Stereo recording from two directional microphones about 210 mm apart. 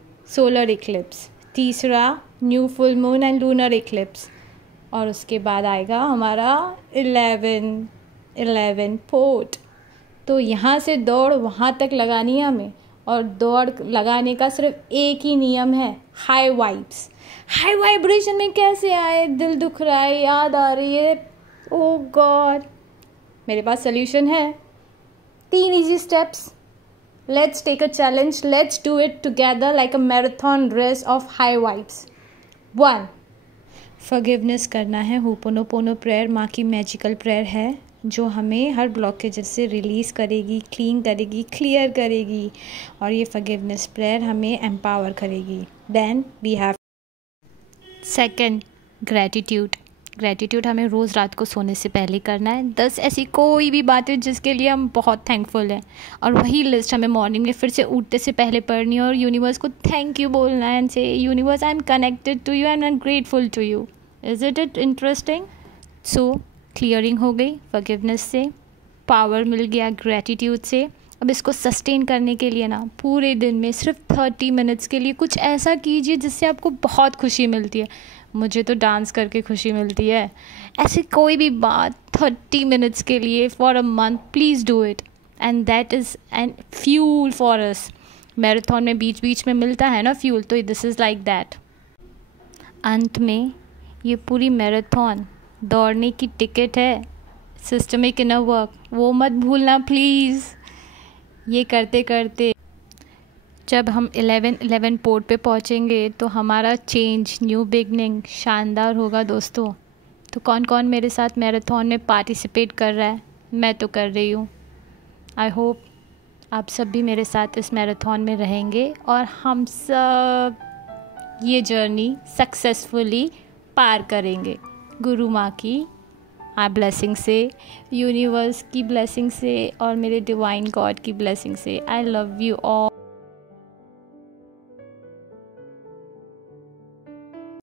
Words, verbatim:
Solar Eclipse, तीसरा new full moon and lunar Eclipse, और उसके बाद आएगा हमारा इलेवन इलेवन पोर्ट। तो यहाँ से दौड़ वहाँ तक लगानी है हमें, और दौड़ लगाने का सिर्फ एक ही नियम है, हाई वाइब्स। हाई वाइब्रेशन में कैसे आए, दिल दुख रहा है, याद आ रही है, ओ गॉड, मेरे पास सोल्यूशन है। तीन easy steps, let's take a challenge, let's do it together like a marathon race of high vibes. One, forgiveness करना है, होपोनोपोनो प्रेयर माँ की मैजिकल प्रेयर है जो हमें हर ब्लॉकेज से रिलीज़ करेगी, क्लीन करेगी, क्लियर करेगी, और ये फॉरगिवनेस प्रेयर हमें एम्पावर करेगी। Then we have second, gratitude. Gratitude हमें रोज़ रात को सोने से पहले करना है, दस ऐसी कोई भी बातें जिसके लिए हम बहुत थैंकफुल हैं, और वही लिस्ट हमें मॉर्निंग में फिर से उठते से पहले पढ़नी है और यूनिवर्स को थैंक यू बोलना है एंड से universe I am connected to you and I am grateful to you. Is it it interesting? So clearing हो गई फॉरगिवनेस से, पावर मिल गया ग्रैटिट्यूड से। अब इसको सस्टेन करने के लिए ना पूरे दिन में सिर्फ थर्टी मिनट्स के लिए कुछ ऐसा कीजिए जिससे आपको बहुत खुशी मिलती है। मुझे तो डांस करके खुशी मिलती है। ऐसी कोई भी बात थर्टी मिनट्स के लिए for a month, please do it, and that is an fuel for us. Marathon में बीच बीच में मिलता है ना फ्यूल, तो दिस इज़ लाइक दैट। अंत में ये पूरी मैराथन दौड़ने की टिकट है, सिस्टमिक इनर वर्क, वो मत भूलना प्लीज़। ये करते करते जब हम इलेवन इलेवन पोर्ट पे पहुँचेंगे तो हमारा चेंज, न्यू बिगनिंग शानदार होगा दोस्तों। तो कौन कौन मेरे साथ मैराथन में पार्टिसिपेट कर रहा है? मैं तो कर रही हूँ। आई होप आप सब भी मेरे साथ इस मैराथन में रहेंगे और हम सब ये जर्नी सक्सेसफुली पार करेंगे। गुरु माँ की आ ब्लेसिंग से, यूनिवर्स की ब्लेसिंग से, और मेरे डिवाइन गॉड की ब्लेसिंग से। I love you all.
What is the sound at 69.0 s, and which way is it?
A woman's voice, 40° right (ahead or behind).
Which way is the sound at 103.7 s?
45° right (ahead or behind).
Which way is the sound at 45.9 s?
35° right (ahead or behind).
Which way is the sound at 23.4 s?
25° right (ahead or behind).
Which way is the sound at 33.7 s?
35° right (ahead or behind).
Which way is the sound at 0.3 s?
30° right (ahead or behind).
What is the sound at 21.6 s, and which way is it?
Child singing, 35° right (ahead or behind).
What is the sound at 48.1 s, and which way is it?
A woman's voice, 40° right (ahead or behind).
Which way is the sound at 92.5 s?
40° right (ahead or behind).